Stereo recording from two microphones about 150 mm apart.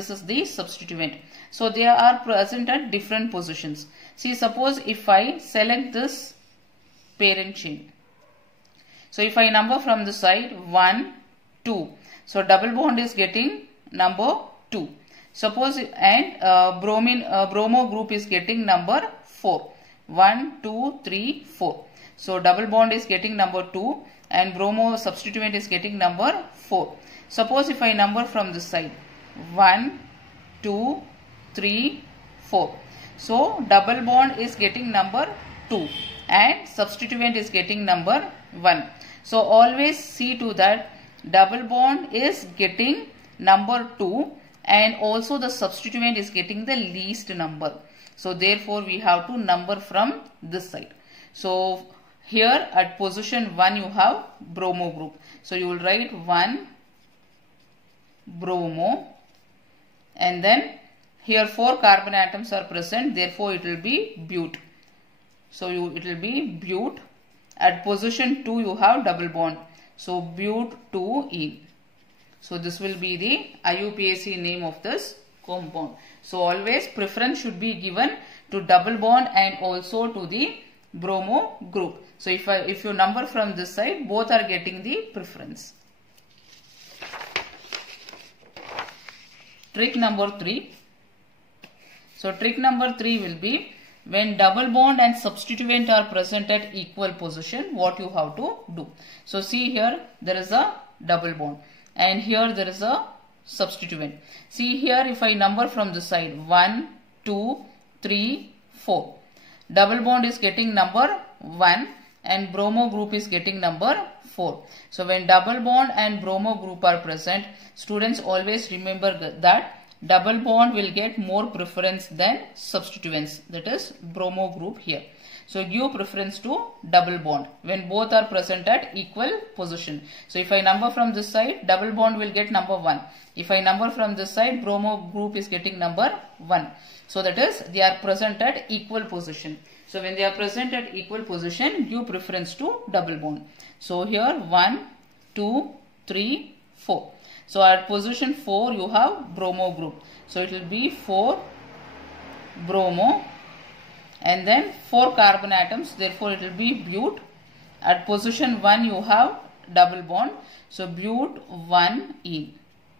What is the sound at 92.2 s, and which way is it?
Speech, 25° right (ahead or behind).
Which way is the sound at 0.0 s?
25° right (ahead or behind).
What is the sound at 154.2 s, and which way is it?
A woman's voice, 30° right (ahead or behind).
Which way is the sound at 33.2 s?
20° right (ahead or behind).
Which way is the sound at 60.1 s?
25° right (ahead or behind).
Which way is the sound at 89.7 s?
25° right (ahead or behind).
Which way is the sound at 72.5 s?
25° right (ahead or behind).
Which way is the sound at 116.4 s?
25° right (ahead or behind).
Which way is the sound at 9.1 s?
25° right (ahead or behind).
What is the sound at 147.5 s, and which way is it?
Speech, 35° right (ahead or behind).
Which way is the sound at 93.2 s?
25° right (ahead or behind).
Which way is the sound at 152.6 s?
30° right (ahead or behind).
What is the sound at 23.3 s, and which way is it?
A woman's voice, 20° right (ahead or behind).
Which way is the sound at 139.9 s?
10° right (ahead or behind).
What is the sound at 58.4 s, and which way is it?
A woman's voice, 25° right (ahead or behind).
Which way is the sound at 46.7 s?
20° right (ahead or behind).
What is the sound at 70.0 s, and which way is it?
Speech, 25° right (ahead or behind).